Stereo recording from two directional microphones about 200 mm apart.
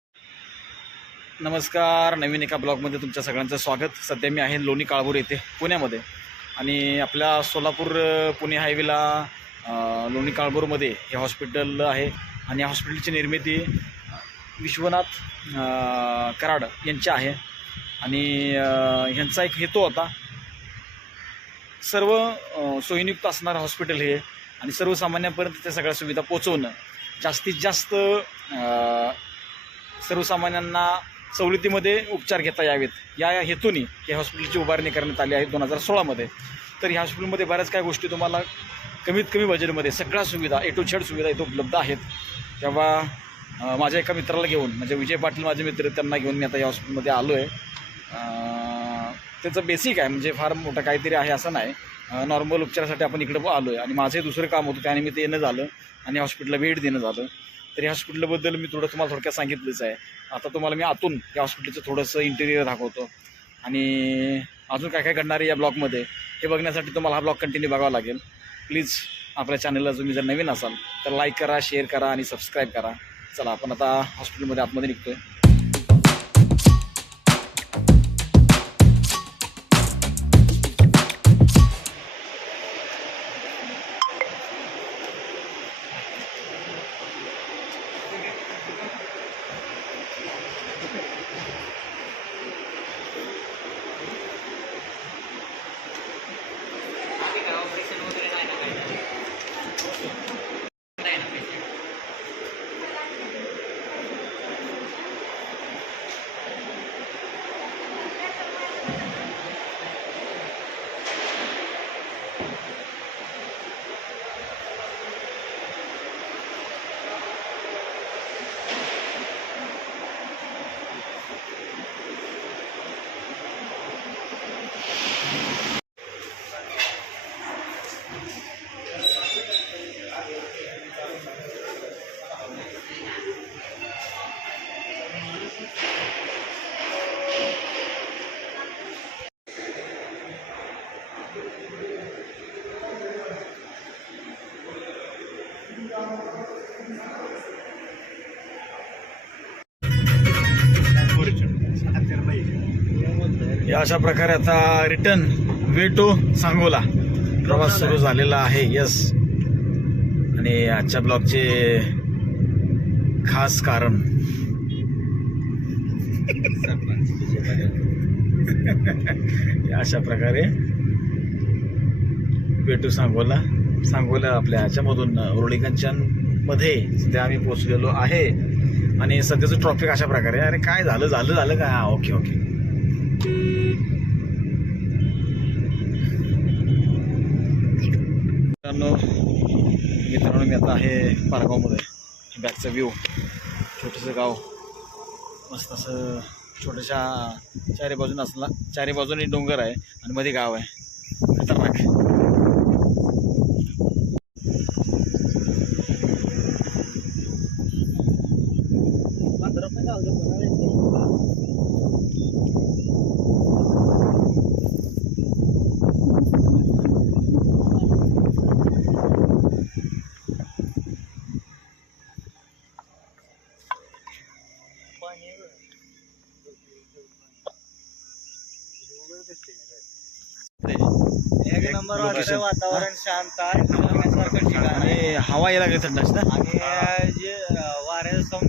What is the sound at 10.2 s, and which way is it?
Speech, 5° left (ahead or behind).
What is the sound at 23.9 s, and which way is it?
Speech, centre (ahead or behind).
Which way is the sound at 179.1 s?
5° left (ahead or behind).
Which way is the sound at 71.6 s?
Centre (ahead or behind).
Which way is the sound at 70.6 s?
10° right (ahead or behind).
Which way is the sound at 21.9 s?
Centre (ahead or behind).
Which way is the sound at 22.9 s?
5° left (ahead or behind).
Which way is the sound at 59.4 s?
Centre (ahead or behind).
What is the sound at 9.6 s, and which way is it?
Speech, 10° right (ahead or behind).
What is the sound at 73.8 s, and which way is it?
Speech, 5° left (ahead or behind).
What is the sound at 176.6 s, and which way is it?
Speech, 5° left (ahead or behind).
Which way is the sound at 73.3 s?
15° right (ahead or behind).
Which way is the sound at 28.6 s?
15° right (ahead or behind).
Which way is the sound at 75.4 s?
Centre (ahead or behind).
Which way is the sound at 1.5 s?
5° left (ahead or behind).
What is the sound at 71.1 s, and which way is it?
Speech, centre (ahead or behind).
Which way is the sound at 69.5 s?
Centre (ahead or behind).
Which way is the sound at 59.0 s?
20° right (ahead or behind).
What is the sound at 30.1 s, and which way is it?
Speech, 5° left (ahead or behind).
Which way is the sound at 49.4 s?
5° left (ahead or behind).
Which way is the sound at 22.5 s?
15° right (ahead or behind).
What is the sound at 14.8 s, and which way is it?
Speech, 15° right (ahead or behind).